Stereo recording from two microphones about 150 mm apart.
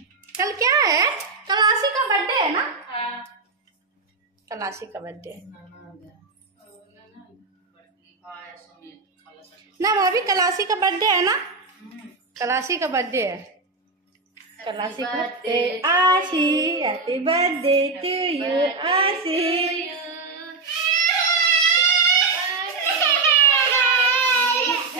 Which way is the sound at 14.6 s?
30° right (ahead or behind).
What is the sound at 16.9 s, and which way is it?
A woman's voice, 40° right (ahead or behind).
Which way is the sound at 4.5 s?
20° right (ahead or behind).